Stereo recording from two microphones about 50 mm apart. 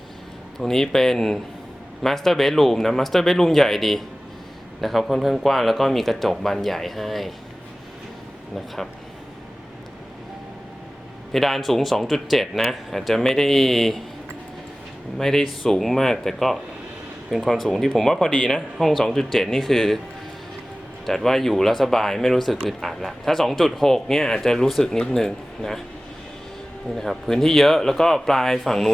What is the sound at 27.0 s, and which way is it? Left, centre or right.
Speech, centre.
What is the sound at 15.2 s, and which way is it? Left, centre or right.
Speech, centre.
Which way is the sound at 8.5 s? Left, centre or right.
Centre.